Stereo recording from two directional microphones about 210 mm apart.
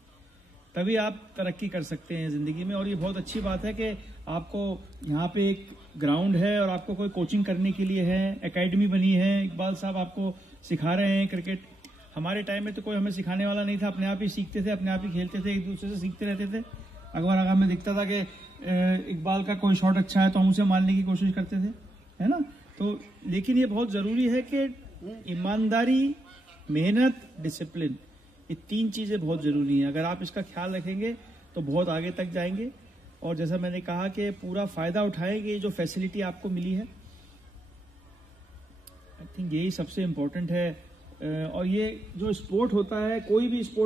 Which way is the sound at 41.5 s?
30° right (ahead or behind).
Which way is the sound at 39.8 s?
30° right (ahead or behind).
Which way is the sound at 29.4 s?
10° right (ahead or behind).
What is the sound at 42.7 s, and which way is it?
Speech, 10° left (ahead or behind).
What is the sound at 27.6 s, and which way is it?
A man's voice, 10° right (ahead or behind).